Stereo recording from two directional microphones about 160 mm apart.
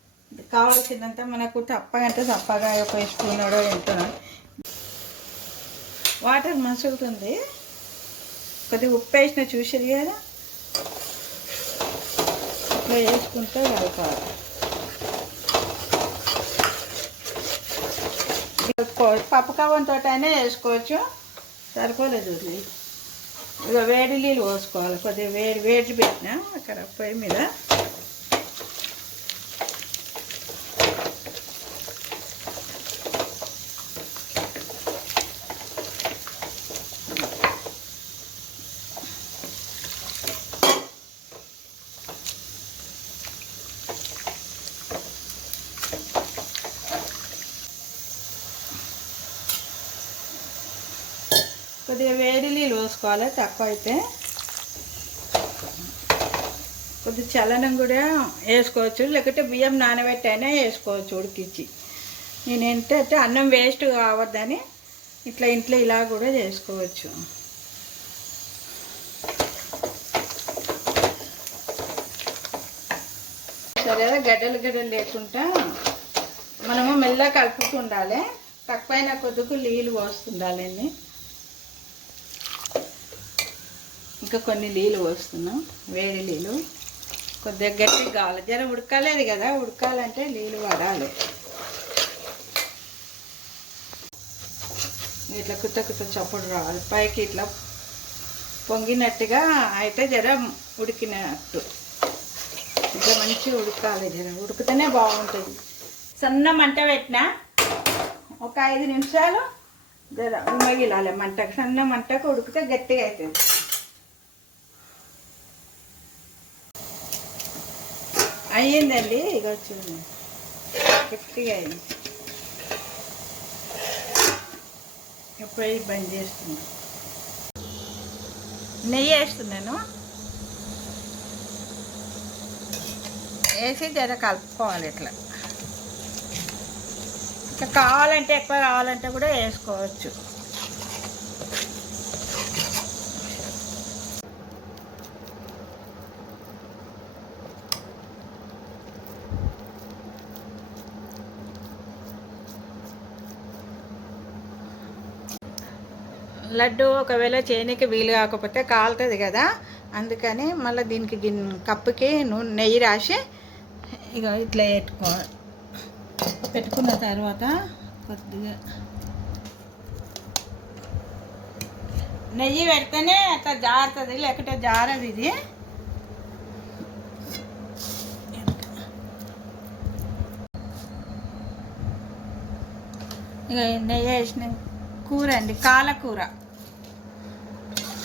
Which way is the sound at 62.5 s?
45° right (ahead or behind).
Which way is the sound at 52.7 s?
40° right (ahead or behind).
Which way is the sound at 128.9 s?
5° left (ahead or behind).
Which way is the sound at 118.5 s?
55° right (ahead or behind).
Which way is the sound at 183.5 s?
5° right (ahead or behind).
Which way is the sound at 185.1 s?
Centre (ahead or behind).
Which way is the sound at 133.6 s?
Centre (ahead or behind).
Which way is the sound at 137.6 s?
15° right (ahead or behind).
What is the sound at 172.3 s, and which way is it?
A woman's voice, 10° right (ahead or behind).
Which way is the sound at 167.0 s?
45° right (ahead or behind).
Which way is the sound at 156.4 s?
20° left (ahead or behind).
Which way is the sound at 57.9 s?
60° right (ahead or behind).